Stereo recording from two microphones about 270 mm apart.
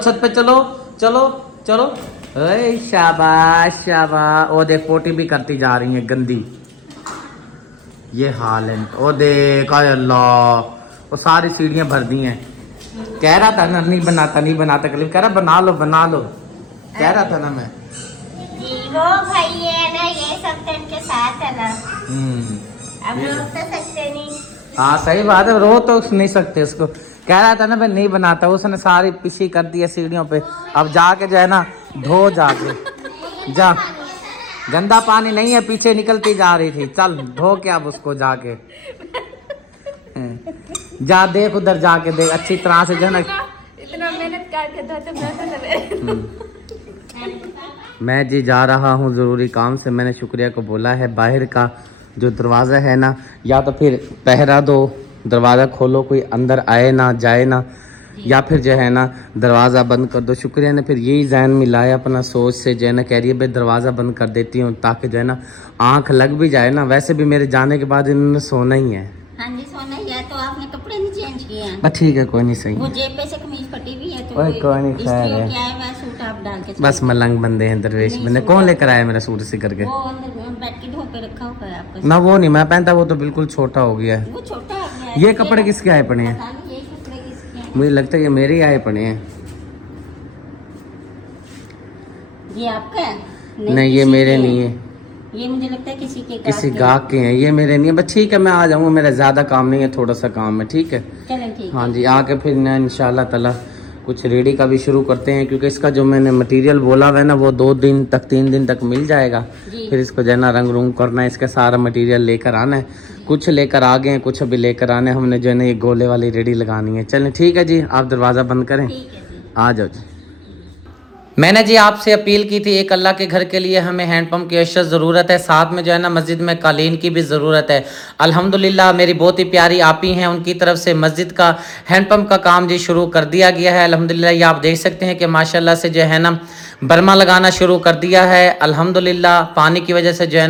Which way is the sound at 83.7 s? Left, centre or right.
Centre.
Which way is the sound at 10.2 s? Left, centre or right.
Left.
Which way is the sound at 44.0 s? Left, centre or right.
Centre.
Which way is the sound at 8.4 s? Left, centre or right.
Left.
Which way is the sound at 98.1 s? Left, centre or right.
Centre.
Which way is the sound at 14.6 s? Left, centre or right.
Centre.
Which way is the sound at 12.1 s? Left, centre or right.
Centre.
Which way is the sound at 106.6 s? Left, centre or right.
Left.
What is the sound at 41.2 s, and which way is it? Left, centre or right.
Speech, centre.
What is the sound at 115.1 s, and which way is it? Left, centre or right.
A man's voice, centre.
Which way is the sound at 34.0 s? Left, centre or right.
Centre.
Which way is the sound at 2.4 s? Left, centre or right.
Centre.